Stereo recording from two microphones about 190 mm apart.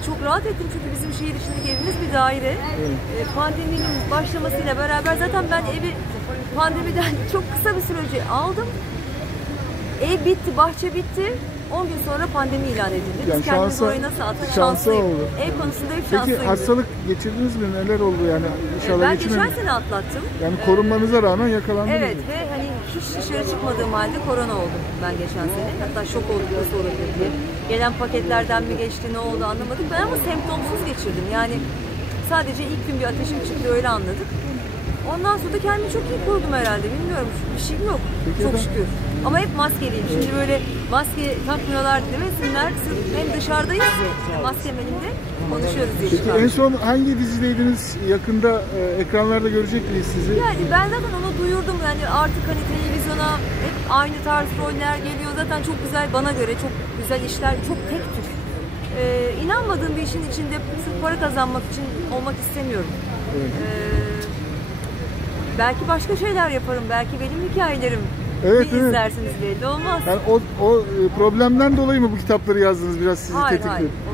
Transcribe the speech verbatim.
Çok rahat ettim çünkü bizim şehir içindeki evimiz bir daire. Evet. Pandeminin başlamasıyla beraber zaten ben evi pandemiden çok kısa bir süre önce aldım. Ev bitti, bahçe bitti. on gün sonra pandemi ilan edildi. Biz yani kendimizi şansa, oraya nasıl attık? Şanslıyım. Oldu. Ev konusunda hep şanslıyım. Peki hastalık geçirdiniz mi? Neler oldu yani? İnşallah ben geçen sene atlattım. Yani korunmanıza rağmen yakalandınız. Evet mi? Ve hani hiç dışarı çıkmadığım halde korona oldum ben geçen sene. Hatta şok olduk nasıl olabilir diye. Gelen paketlerden mi geçti, ne oldu anlamadık. Ben ama semptomsuz geçirdim. Yani sadece ilk gün bir ateşim çıktı, öyle anladık. Ondan sonra da kendimi çok iyi korudum herhalde. Bilmiyorum, bir şeyim yok. Peki çok efendim. Şükür. Ama hep maskeliyim. Evet. Şimdi böyle maske takmıyorlar demesinler. Sırf hem dışarıdayız, maskem elimde konuşuyoruz diye. Peki çıkardım. En son hangi dizideydiniz? Yakında e, ekranlarda görecek miyiz sizi? Yani ben zaten onu duyurdum. Yani artık hani televizyona hep aynı tarz roller geliyor. Zaten çok güzel, bana göre çok güzel işler, çok tek tük. Ee, inanmadığım bir işin içinde sırf para kazanmak için olmak istemiyorum. Evet. Ee, belki başka şeyler yaparım. Belki benim hikayelerim evet, bir evet. izlersiniz belli olmaz. Yani o, o problemden dolayı mı bu kitapları yazdınız, biraz sizi hayır, tetikli? Hayır.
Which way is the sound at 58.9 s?
10° left (ahead or behind).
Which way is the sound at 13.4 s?
15° left (ahead or behind).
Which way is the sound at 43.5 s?
5° left (ahead or behind).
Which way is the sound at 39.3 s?
10° left (ahead or behind).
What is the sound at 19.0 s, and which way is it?
Speech, 10° left (ahead or behind).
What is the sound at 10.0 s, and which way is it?
Speech, 10° left (ahead or behind).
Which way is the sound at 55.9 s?
5° left (ahead or behind).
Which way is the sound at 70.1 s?
20° left (ahead or behind).